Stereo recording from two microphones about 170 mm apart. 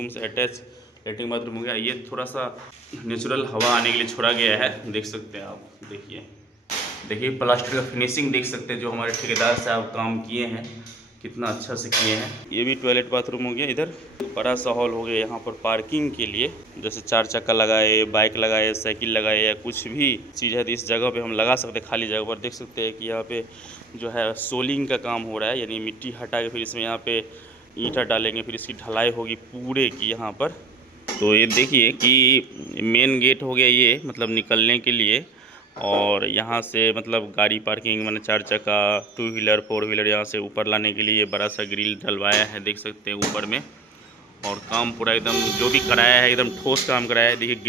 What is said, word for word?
Rooms attach latrine bathroom हो गया। ये थोड़ा सा नेचुरल हवा आने के लिए छोड़ा गया है, देख सकते हैं आप। देखिए देखिए प्लास्टर का फिनिशिंग देख सकते हैं, जो हमारे ठेकेदार साहब काम किए हैं कितना अच्छा से किए हैं। ये भी टॉयलेट बाथरूम हो गया। इधर बड़ा सा हॉल हो गया, यहाँ पर पार्किंग के लिए जैसे चार चक्का लगाए, बाइक लगाए, साइकिल लगाए या कुछ भी चीज़ है तो इस जगह पे हम लगा सकते हैं। खाली जगह पर देख सकते हैं कि यहाँ पे जो है सोलिंग का काम हो रहा है, यानी मिट्टी हटा के फिर इसमें यहाँ पे ईंटा डालेंगे, फिर इसकी ढलाई होगी पूरे की यहाँ पर। तो ये देखिए कि मेन गेट हो गया ये, मतलब निकलने के लिए, और यहाँ से मतलब गाड़ी पार्किंग मैंने चार चक्का, टू व्हीलर, फोर व्हीलर यहाँ से ऊपर लाने के लिए ये बड़ा सा ग्रिल डलवाया है, देख सकते हैं ऊपर में। और काम पूरा एकदम जो भी कराया है एकदम ठोस काम कराया है। देखिए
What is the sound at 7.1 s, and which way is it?
Speech, 10° left (ahead or behind).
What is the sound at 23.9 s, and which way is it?
Speech, 10° left (ahead or behind).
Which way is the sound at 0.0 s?
10° left (ahead or behind).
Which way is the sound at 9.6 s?
5° right (ahead or behind).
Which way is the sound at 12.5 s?
20° left (ahead or behind).